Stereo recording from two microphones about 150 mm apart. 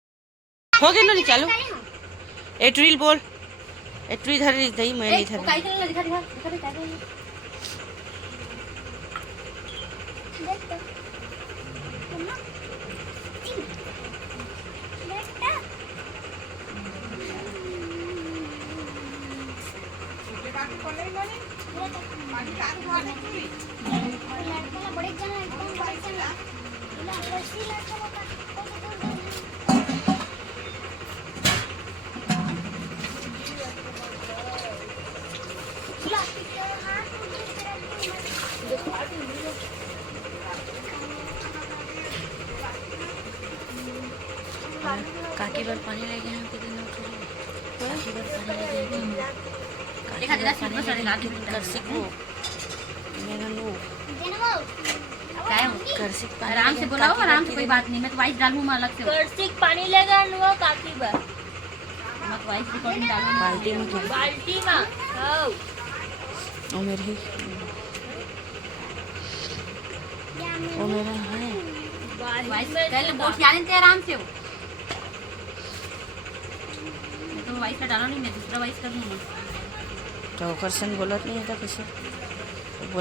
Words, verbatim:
हो गया ना चालू एक रील बोल एक इधर नहीं मैं इधर दिखा दिखा दिखा दिखा काकी बार पानी लगे हैं कितने काकी बार पानी लगे हैं देखा देखा पानी सारे लाके कर सिको मेरा लो क्या है करसिक आराम से बोलाओ आराम से कोई बात नहीं मैं तो वाइस डालूं मैं अलग से करसिक पानी लेगा नो काकी बार मत वाइस रिकॉर्डिंग डालूं बाल्टी में बाल्टी में हां ओ मेरे ओ मेरा है वाइस पहले बोट यानी ते आराम से हो वाइस का डाला नहीं मैं दूसरा वाइस कर लूँगा तो कर्सन बोलत नहीं है था किसी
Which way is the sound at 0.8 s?
5° left (ahead or behind).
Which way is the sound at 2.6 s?
15° left (ahead or behind).